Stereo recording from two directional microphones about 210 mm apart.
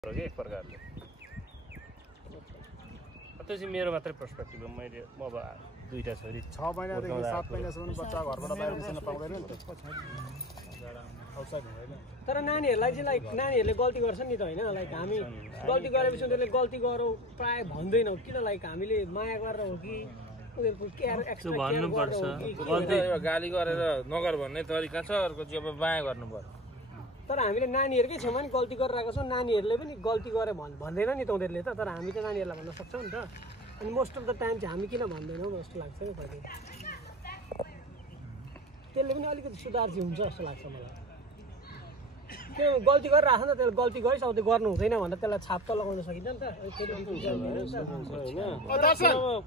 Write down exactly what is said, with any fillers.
के एक प्रकारले त्यो चाहिँ मेरो मात्रै पर्सपेक्टिभ हो मैले म अब दुईटा छोरी छ महिनादेखि सात महिनासम्म बच्चा घरबाट बाहिर निस्कन पाउँदैन नि त तर नानीहरूलाई चाहिँ लाइक नानीहरूले गल्ती गर्छन् नि त होइन लाइक हामी गल्ती गरेपछि उनीहरूले गल्ती गरौँ प्रायः भन्दैनौँ किन लाइक हामीले माया गरेर हो कि उनीहरूको केयर एक्स्ट्रा भन्नुपर्छ गल्ती गाली गरेर नगर भन्ने तरिका छ अर्को चाहिँ अब माया गर्नु पर्यो तर हामीले नानीहरूकै छेउमा नि गल्ती गरिरहेको छौँ नानीहरूले पनि गल्ती गरे भन् भन्दैन नि त उनीहरूले त तर हामी त नानीहरूलाई भन्न सक्छौँ नि त अनि मोस्ट अफ द टाइम चाहिँ हामी किन भन्दैनौँ जस्तो लाग्छ नि कहिले त्यसले पनि अलिकति सुधार चाहिँ हुन्छ जस्तो लाग्छ मलाई किन गल्ती गरेर राख्छ नि त त्यसले गल्ती गरिस् अब त्यो गर्नु हुँदैन भनेर त्यसलाई छाप त लगाउन सकिन्छ नि त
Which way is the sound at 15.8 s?
40° left (ahead or behind).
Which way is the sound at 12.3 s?
35° left (ahead or behind).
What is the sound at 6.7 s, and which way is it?
Speech, 10° left (ahead or behind).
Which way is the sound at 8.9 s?
5° left (ahead or behind).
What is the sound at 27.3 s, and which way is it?
A man's voice, 30° left (ahead or behind).